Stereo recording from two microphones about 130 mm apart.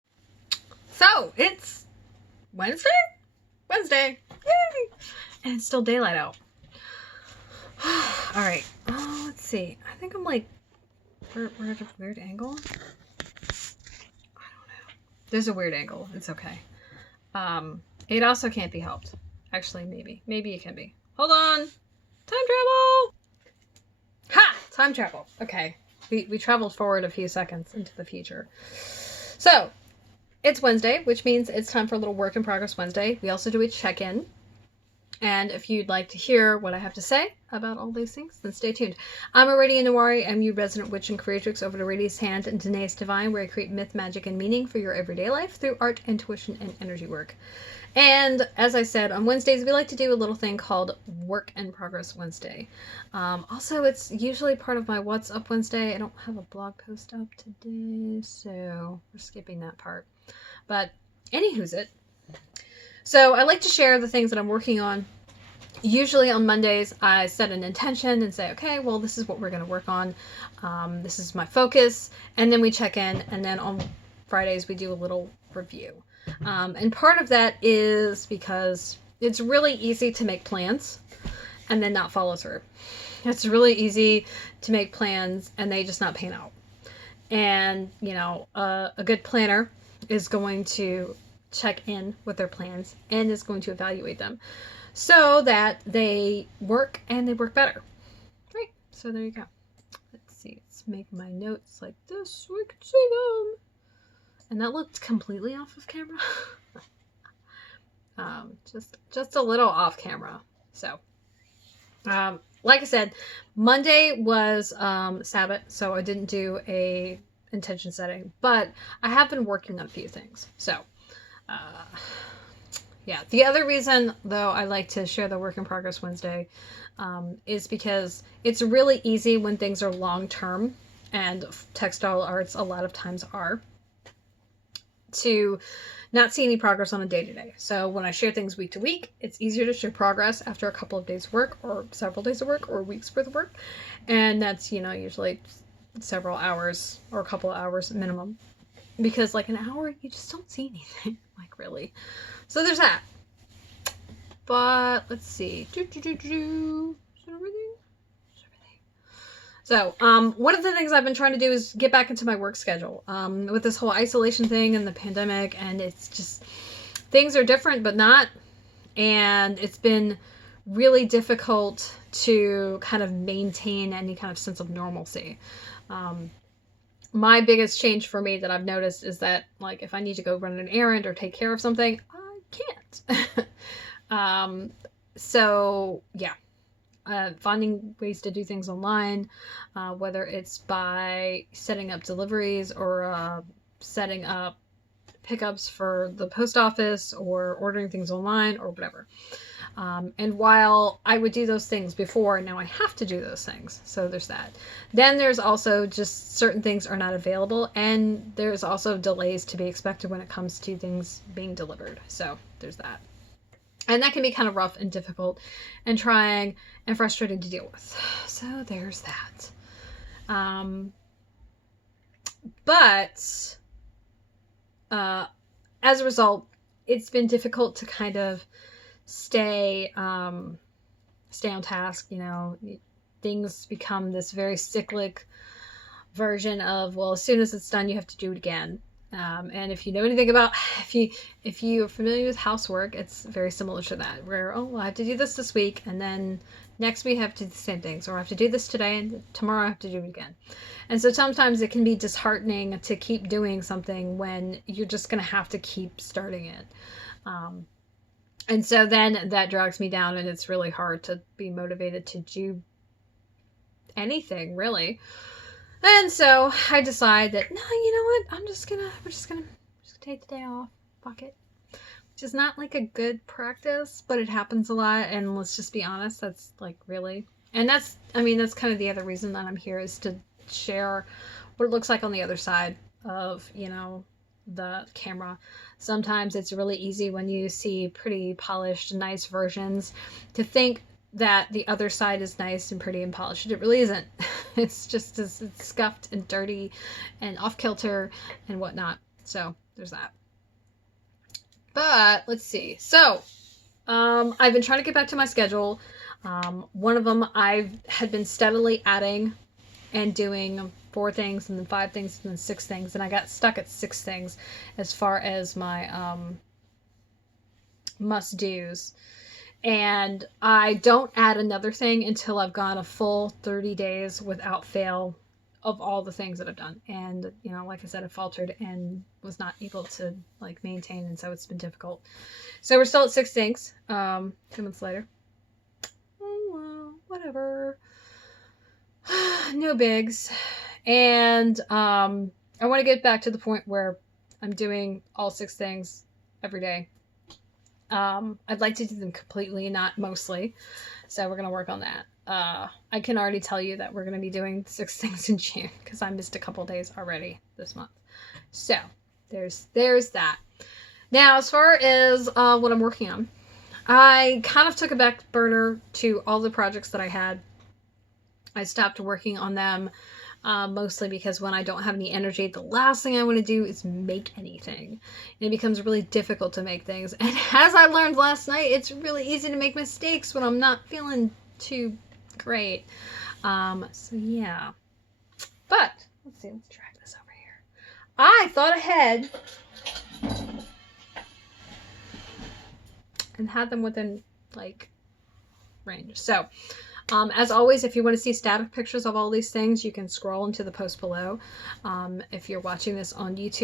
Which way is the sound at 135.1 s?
25° left (ahead or behind).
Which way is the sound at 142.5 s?
25° left (ahead or behind).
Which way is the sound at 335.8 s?
20° left (ahead or behind).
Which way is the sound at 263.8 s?
20° left (ahead or behind).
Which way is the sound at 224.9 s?
25° left (ahead or behind).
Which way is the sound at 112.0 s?
25° left (ahead or behind).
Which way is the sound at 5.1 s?
20° left (ahead or behind).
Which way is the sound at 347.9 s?
25° left (ahead or behind).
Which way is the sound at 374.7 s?
25° left (ahead or behind).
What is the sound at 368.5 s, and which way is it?
Speech, 25° left (ahead or behind).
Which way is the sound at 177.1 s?
25° left (ahead or behind).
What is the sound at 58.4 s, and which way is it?
A woman's voice, 20° left (ahead or behind).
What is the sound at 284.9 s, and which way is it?
Speech, 25° left (ahead or behind).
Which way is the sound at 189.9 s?
25° left (ahead or behind).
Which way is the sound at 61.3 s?
30° left (ahead or behind).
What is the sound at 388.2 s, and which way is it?
A woman's voice, 15° left (ahead or behind).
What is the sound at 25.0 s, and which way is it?
Speech, 20° left (ahead or behind).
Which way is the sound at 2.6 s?
25° left (ahead or behind).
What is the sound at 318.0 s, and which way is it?
Speech, 25° left (ahead or behind).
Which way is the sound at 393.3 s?
25° left (ahead or behind).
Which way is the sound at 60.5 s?
25° left (ahead or behind).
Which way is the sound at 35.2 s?
25° left (ahead or behind).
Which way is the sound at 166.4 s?
30° left (ahead or behind).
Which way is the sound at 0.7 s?
20° left (ahead or behind).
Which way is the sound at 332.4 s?
25° left (ahead or behind).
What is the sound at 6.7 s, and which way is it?
Sniff, 30° left (ahead or behind).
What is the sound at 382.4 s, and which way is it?
Speech, 25° left (ahead or behind).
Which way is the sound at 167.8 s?
25° left (ahead or behind).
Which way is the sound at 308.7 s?
20° left (ahead or behind).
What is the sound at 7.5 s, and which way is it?
Gasp, 35° left (ahead or behind).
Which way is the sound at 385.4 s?
25° left (ahead or behind).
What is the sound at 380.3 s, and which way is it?
Speech, 25° left (ahead or behind).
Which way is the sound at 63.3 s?
25° left (ahead or behind).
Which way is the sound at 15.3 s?
15° left (ahead or behind).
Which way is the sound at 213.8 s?
25° left (ahead or behind).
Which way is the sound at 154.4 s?
25° left (ahead or behind).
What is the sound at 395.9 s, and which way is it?
Speech, 25° left (ahead or behind).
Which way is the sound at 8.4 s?
15° left (ahead or behind).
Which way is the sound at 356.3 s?
25° left (ahead or behind).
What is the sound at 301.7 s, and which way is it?
Speech, 25° left (ahead or behind).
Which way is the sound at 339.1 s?
30° left (ahead or behind).